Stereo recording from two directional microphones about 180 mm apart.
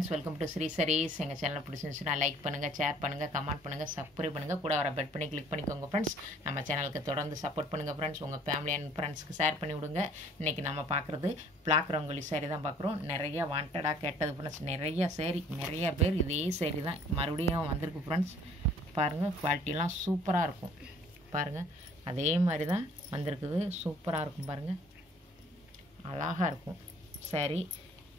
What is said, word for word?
Welcome to Sri சரீஸ். எங்கள் channel பிடிச்சிருந்துச்சுன்னா like பண்ணுங்கள், ஷேர் பண்ணுங்கள், கமெண்ட் பண்ணுங்கள், சப்ஸ்கிரைப் பண்ணுங்கள், கூட வர பெட் பண்ணி கிளிக் பண்ணிக்கோங்க ஃப்ரெண்ட்ஸ். நம்ம சேனலுக்கு தொடர்ந்து சப்போர்ட் பண்ணுங்கள் ஃப்ரெண்ட்ஸ். உங்கள் ஃபேமிலி அண்ட் ஃப்ரெண்ட்ஸ்க்கு ஷேர் பண்ணி விடுங்க. இன்றைக்கி நம்ம பார்க்குறது பிளாக் ரங்கோலி சேரீ தான் பார்க்குறோம். நிறையா வாண்டடாக கேட்டது ஃப்ரெண்ட்ஸ், நிறையா சேரீ, நிறையா பேர் இதே சேரீ தான் மறுபடியும் வந்திருக்கு ஃப்ரெண்ட்ஸ். பாருங்கள், குவாலிட்டிலாம் சூப்பராக இருக்கும். பாருங்கள், அதே மாதிரி தான் வந்திருக்குது. சூப்பராக இருக்கும் பாருங்கள், அழகாக இருக்கும் சேரீ.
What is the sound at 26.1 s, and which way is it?
Speech, 45° right (ahead or behind).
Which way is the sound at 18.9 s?
35° right (ahead or behind).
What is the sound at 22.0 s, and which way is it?
Speech, 40° right (ahead or behind).